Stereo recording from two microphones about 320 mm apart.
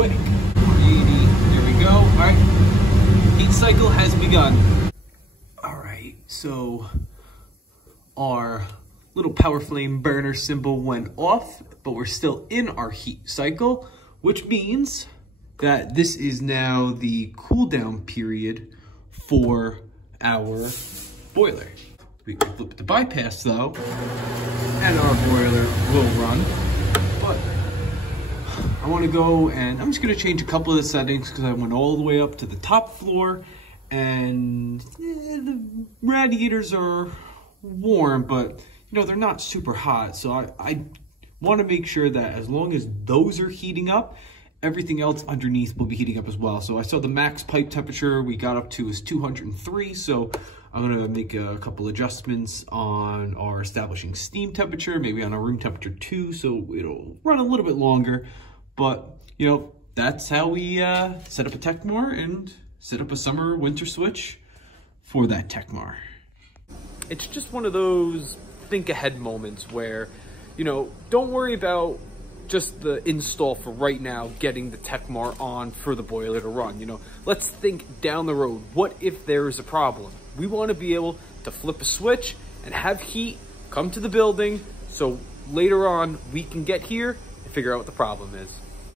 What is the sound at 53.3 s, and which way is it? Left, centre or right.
Speech, right.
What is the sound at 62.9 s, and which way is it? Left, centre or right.
Speech, centre.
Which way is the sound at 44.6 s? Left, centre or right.
Centre.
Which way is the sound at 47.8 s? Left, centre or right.
Centre.